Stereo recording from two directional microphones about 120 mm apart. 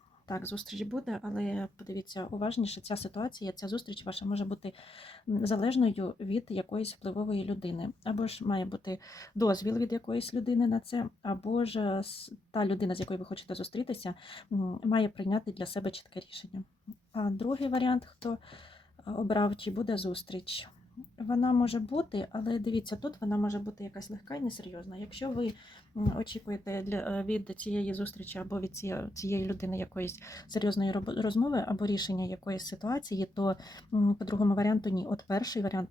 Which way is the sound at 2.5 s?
60° left (ahead or behind).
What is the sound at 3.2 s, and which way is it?
Speech, 40° left (ahead or behind).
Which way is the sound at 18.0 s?
50° left (ahead or behind).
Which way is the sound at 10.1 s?
50° left (ahead or behind).